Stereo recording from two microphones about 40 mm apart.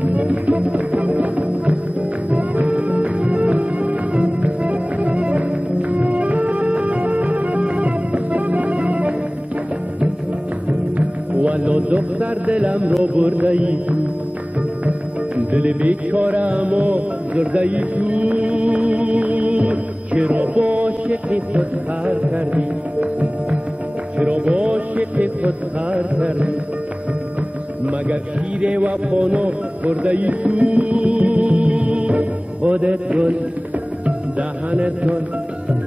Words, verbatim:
والا دختر دلم رو برده ای، دل بیچارم و زرده ای تو، چرا با عاشق خود خر کردی، چرا با عاشق خود خر کردی، مگر شیر وفانو برده ای تو، خودت گل دهنت گل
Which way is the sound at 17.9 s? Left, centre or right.
Right.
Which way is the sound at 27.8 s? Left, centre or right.
Right.